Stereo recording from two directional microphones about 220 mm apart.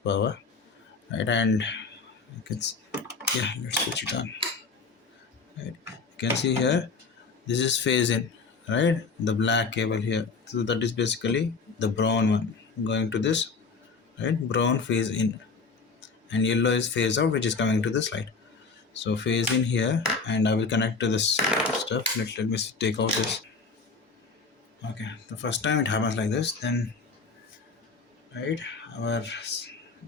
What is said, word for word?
power, right? And you can see, yeah, let's switch it on, right? You can see here, this is phase in, right? The black cable here, so that is basically the brown one going to this, right? Brown phase in, and yellow is phase out, which is coming to the slide. So phase in here, and I will connect to this stuff. Let, let me take out this. Okay, the first time it happens like this, then right, our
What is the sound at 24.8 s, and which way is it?
Dishes, 55° left (ahead or behind).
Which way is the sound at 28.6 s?
50° left (ahead or behind).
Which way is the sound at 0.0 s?
50° left (ahead or behind).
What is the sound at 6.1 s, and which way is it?
Speech, 50° left (ahead or behind).